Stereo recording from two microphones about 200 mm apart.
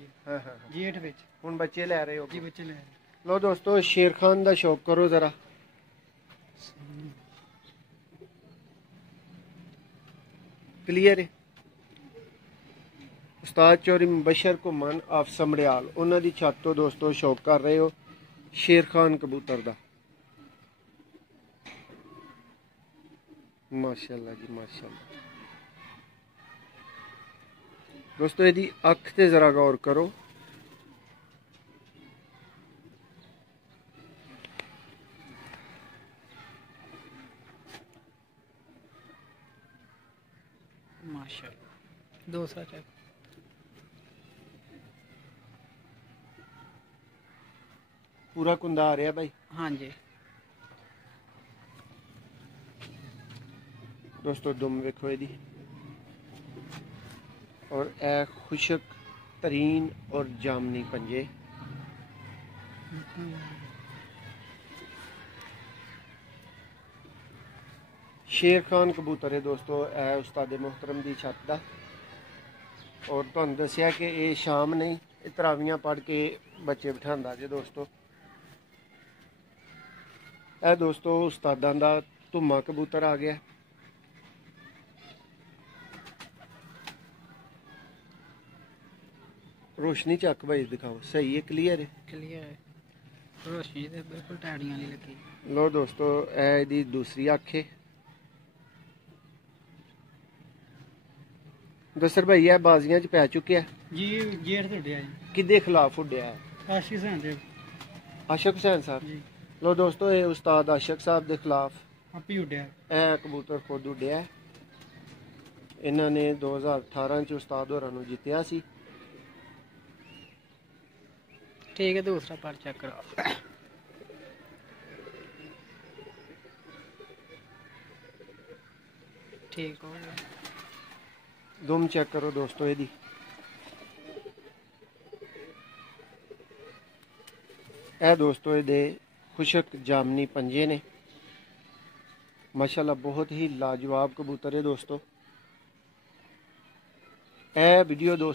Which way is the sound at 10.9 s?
50° left (ahead or behind).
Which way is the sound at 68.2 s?
40° left (ahead or behind).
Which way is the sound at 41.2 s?
Centre (ahead or behind).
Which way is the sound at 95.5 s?
45° left (ahead or behind).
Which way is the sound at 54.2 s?
40° left (ahead or behind).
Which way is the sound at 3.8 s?
35° left (ahead or behind).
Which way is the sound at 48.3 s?
35° left (ahead or behind).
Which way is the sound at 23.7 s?
55° left (ahead or behind).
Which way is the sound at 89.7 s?
50° left (ahead or behind).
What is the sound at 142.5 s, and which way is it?
Speech, 30° left (ahead or behind).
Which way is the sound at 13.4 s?
55° left (ahead or behind).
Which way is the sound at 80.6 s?
35° left (ahead or behind).